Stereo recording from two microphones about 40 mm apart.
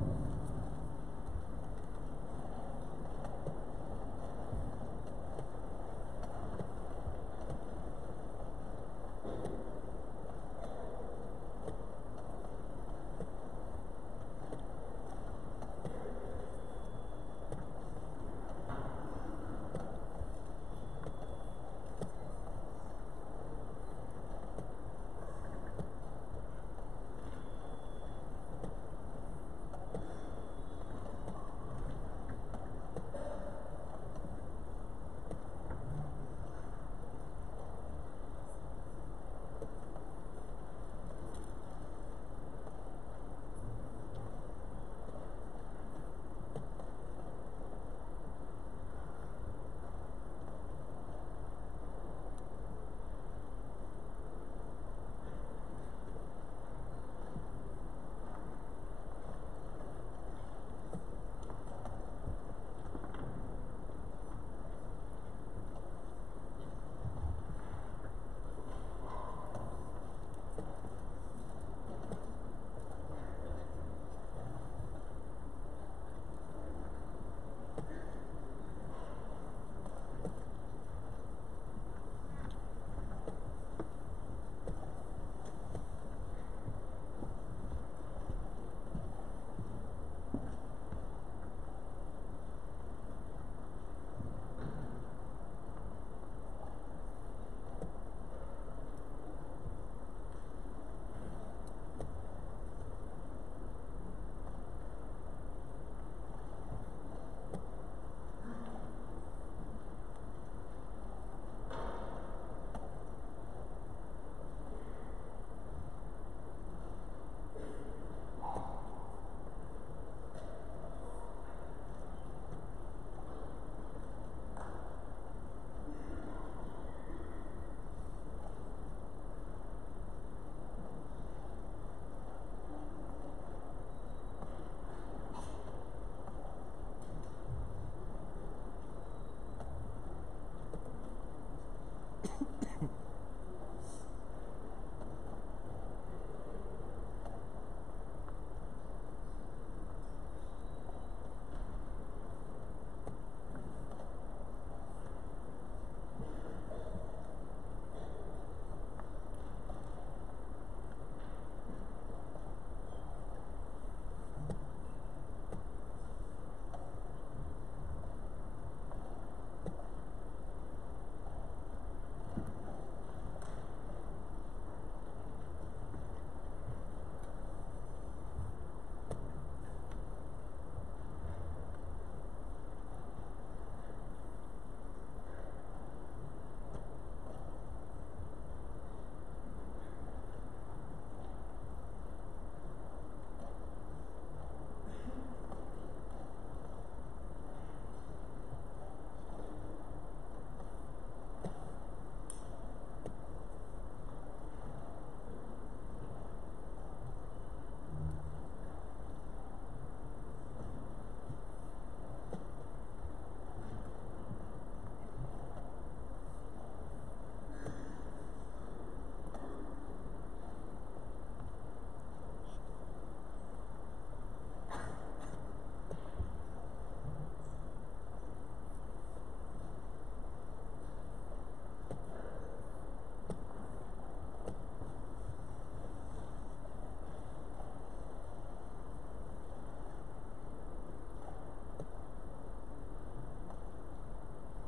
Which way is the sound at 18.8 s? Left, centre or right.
Centre.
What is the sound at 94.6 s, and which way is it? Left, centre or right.
Vehicle, centre.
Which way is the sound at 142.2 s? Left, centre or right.
Centre.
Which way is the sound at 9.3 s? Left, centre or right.
Centre.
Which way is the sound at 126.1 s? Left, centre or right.
Centre.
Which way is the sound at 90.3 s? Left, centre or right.
Centre.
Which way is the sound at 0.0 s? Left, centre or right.
Centre.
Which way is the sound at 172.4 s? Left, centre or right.
Centre.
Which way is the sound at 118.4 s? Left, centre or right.
Centre.